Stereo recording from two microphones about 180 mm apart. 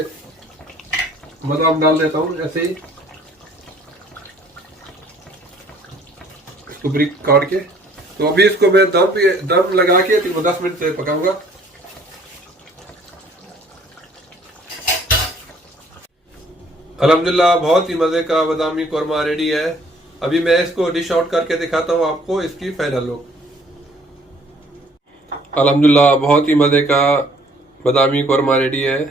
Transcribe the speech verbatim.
बादाम डाल देता हूँ ऐसे ही, इसको ब्रिक काट के। तो अभी इसको मैं दम दम लगा के तो दस मिनट से पकाऊंगा। अल्हम्दुलिल्लाह बहुत ही मजे का बादामी कोरमा रेडी है। अभी मैं इसको डिश आउट करके दिखाता हूँ आपको इसकी फाइनल लुक। अल्हम्दुलिल्लाह बहुत ही मजे का बादामी कोरमा रेडी है।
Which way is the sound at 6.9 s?
55° right (ahead or behind).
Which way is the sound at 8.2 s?
65° right (ahead or behind).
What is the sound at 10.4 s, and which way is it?
Speech, 50° right (ahead or behind).